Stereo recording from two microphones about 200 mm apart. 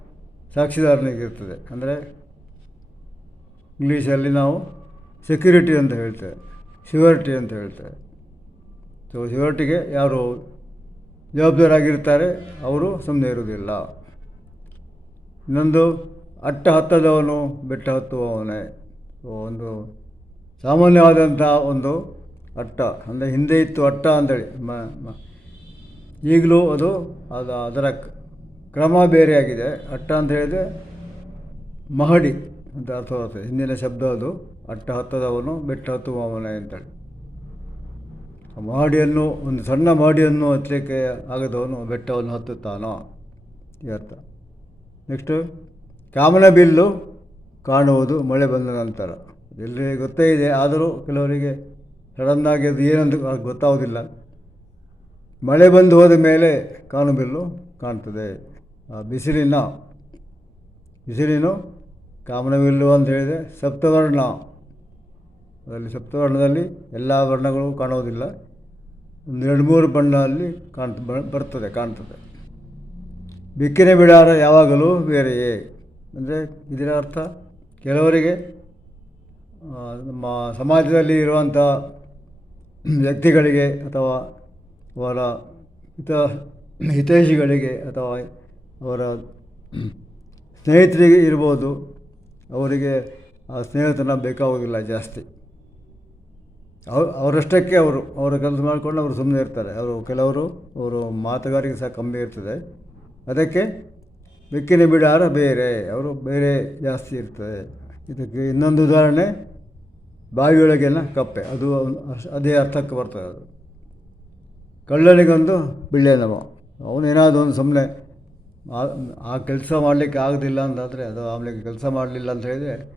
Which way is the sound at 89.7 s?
25° left (ahead or behind).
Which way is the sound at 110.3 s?
15° left (ahead or behind).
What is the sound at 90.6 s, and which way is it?
A man's voice, 15° left (ahead or behind).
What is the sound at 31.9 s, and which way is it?
A man's voice, 5° left (ahead or behind).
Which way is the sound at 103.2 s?
10° left (ahead or behind).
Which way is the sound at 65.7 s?
10° left (ahead or behind).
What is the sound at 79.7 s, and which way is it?
A man's voice, 10° left (ahead or behind).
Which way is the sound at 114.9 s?
5° left (ahead or behind).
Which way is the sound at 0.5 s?
5° left (ahead or behind).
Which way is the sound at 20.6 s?
5° left (ahead or behind).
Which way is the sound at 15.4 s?
10° left (ahead or behind).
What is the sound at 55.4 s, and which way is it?
A man's voice, 10° left (ahead or behind).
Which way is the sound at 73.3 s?
15° left (ahead or behind).